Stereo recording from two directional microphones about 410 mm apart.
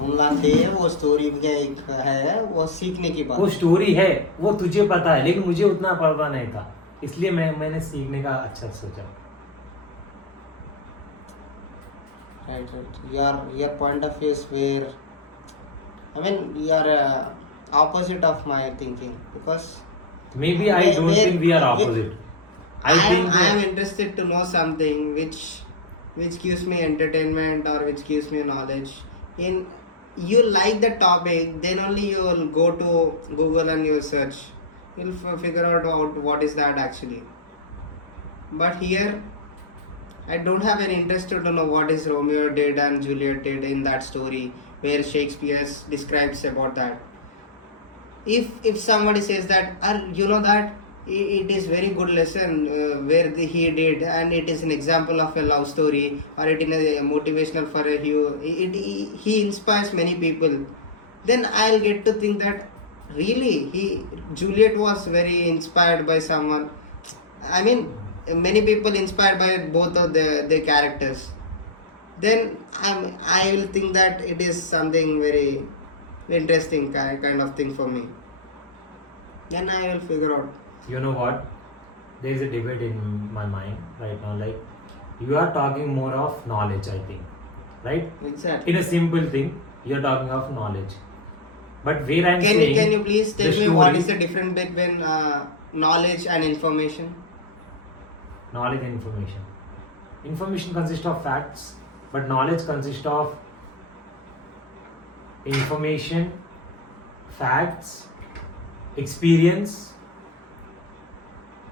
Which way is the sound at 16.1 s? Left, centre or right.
Centre.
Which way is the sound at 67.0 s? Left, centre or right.
Centre.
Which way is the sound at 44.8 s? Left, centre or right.
Centre.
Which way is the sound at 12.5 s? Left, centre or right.
Centre.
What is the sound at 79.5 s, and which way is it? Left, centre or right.
Speech, centre.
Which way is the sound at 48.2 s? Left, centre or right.
Centre.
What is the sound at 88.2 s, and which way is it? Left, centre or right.
Speech, centre.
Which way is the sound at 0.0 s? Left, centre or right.
Centre.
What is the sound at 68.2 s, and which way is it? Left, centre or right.
Speech, centre.